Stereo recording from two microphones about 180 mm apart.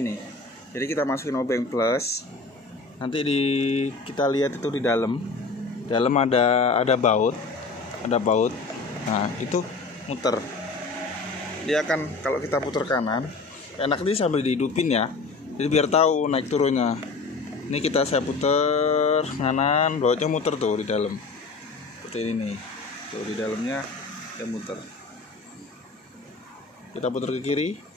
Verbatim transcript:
Ini. Jadi kita masukin obeng plus. Nanti di kita lihat itu di dalam. Dalam ada ada baut. Ada baut. Nah, itu muter. Dia akan kalau kita putar kanan, enak nih sambil dihidupin ya. Jadi biar tahu naik turunnya. Ini kita saya putar kanan, bautnya muter tuh di dalam. Seperti ini nih. Tuh di dalamnya dia muter. Kita putar ke kiri.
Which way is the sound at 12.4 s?
15° left (ahead or behind).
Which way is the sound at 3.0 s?
30° left (ahead or behind).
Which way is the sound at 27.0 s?
40° left (ahead or behind).